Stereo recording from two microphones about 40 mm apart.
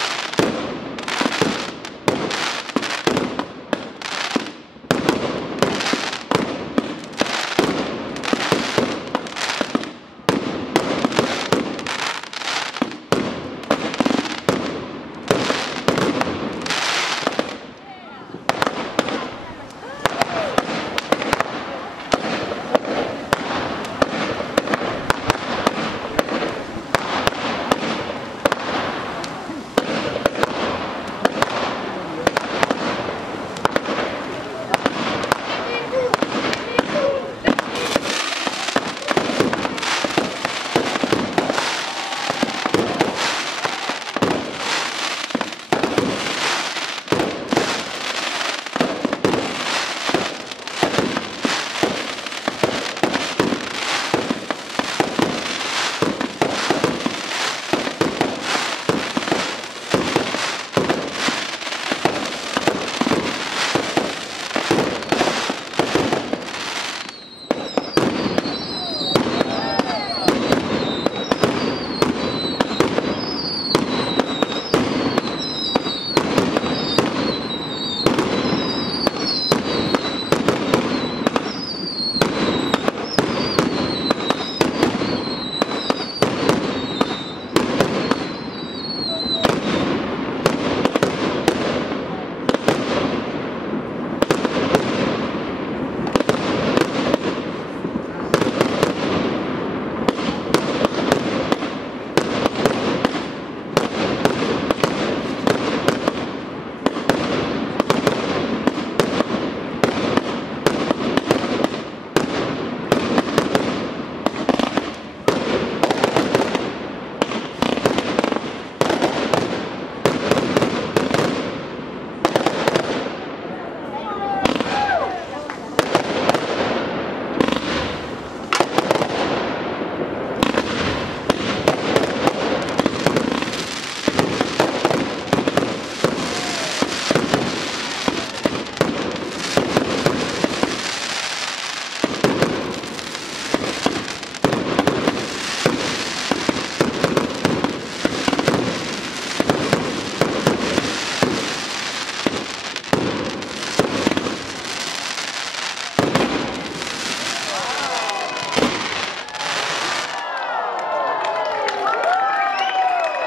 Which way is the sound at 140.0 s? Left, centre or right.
Centre.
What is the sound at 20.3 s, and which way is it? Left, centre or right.
Fireworks, centre.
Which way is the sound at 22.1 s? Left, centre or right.
Centre.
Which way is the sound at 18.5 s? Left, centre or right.
Centre.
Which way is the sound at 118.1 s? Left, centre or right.
Centre.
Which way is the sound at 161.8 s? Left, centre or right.
Left.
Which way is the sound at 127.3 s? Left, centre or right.
Centre.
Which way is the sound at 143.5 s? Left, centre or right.
Centre.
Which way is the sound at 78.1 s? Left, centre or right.
Centre.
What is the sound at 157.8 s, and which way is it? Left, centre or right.
Fireworks, centre.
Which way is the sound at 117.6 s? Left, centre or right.
Centre.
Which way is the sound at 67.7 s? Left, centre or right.
Centre.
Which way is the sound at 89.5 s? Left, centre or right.
Centre.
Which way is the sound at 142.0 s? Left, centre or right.
Centre.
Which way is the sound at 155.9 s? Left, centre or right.
Centre.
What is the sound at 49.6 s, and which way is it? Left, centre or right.
Fireworks, centre.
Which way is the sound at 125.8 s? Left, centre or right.
Centre.